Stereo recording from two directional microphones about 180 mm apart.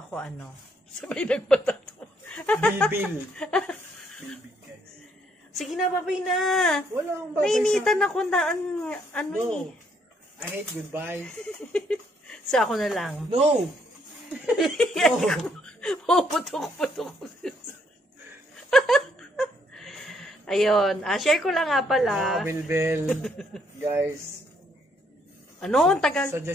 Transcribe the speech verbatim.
Ako ano? Sabay nagpatato. Bilbil. Bilbil, guys. Sige na, babay na. Wala akong babay. Nainitan ako na ang ano no. eh. I hate goodbye. So ako na lang. No! No! Oh, putok-putok. Ayun. Ah, share ko lang nga pala. Ah, Bilbil. Guys. Ano? Tagal.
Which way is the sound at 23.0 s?
Centre (ahead or behind).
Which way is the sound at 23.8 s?
10° right (ahead or behind).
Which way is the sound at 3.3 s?
5° left (ahead or behind).